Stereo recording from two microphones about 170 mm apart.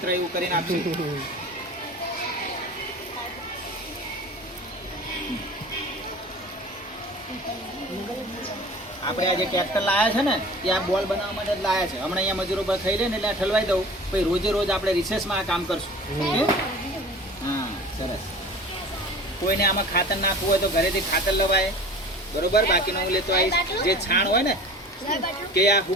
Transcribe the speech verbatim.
એવું કરીને આપશે. આપણે આ જે ટ્રેક્ટર લાયા છે ને એ આ બોલ બનાવવા માટે જ લાયા છે. હમણાં અહીંયા મજૂરો પર ખાઈ લે ને એટલે ઠલવાઈ દઉં, પછી રોજે રોજ આપણે રિસેસમાં આ કામ કરશું. હા સરસ. કોઈને આમાં ખાતર નાખવું હોય તો ઘરેથી ખાતર લવાય, બરોબર. બાકીનો હું લેતો આવીશ. જે છાણ હોય ને કે આ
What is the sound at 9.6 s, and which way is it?
A woman's voice, 10° left (ahead or behind).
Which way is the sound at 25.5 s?
75° left (ahead or behind).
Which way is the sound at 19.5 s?
65° left (ahead or behind).